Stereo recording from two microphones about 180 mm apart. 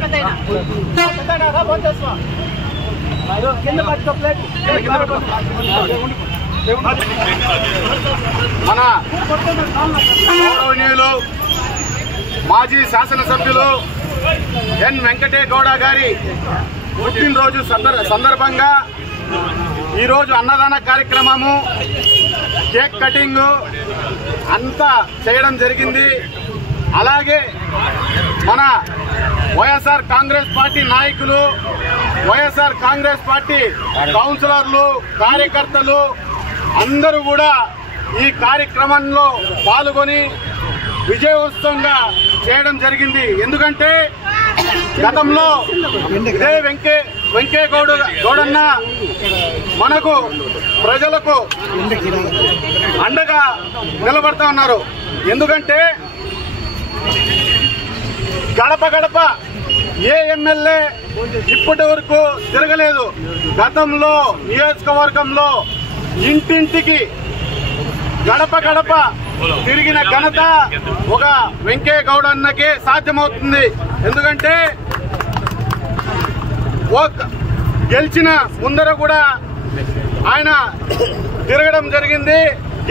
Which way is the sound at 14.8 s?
25° left (ahead or behind).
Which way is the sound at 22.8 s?
20° left (ahead or behind).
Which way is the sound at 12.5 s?
30° left (ahead or behind).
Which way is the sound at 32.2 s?
20° left (ahead or behind).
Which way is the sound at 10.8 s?
25° left (ahead or behind).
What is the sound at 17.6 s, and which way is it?
Speech, 25° left (ahead or behind).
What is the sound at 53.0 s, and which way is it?
A man's voice, 15° left (ahead or behind).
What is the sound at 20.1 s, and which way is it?
Speech, 25° left (ahead or behind).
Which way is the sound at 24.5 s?
20° left (ahead or behind).